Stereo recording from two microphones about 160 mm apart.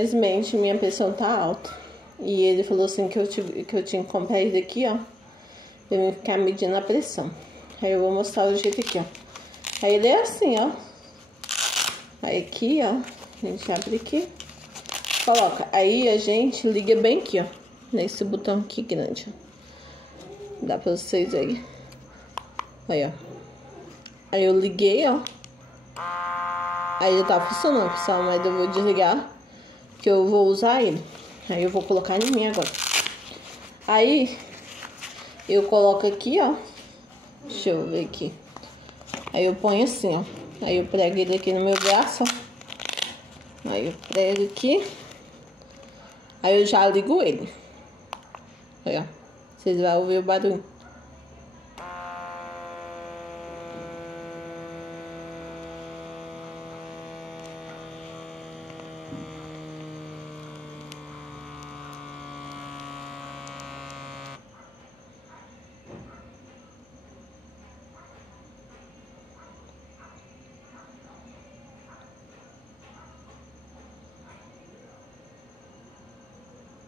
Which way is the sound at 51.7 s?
Centre (ahead or behind).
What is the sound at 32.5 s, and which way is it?
Crumpling, 10° right (ahead or behind).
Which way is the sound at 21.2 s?
35° right (ahead or behind).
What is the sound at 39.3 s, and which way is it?
Speech, 35° right (ahead or behind).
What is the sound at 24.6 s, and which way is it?
Speech, 30° right (ahead or behind).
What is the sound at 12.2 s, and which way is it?
Speech, 25° right (ahead or behind).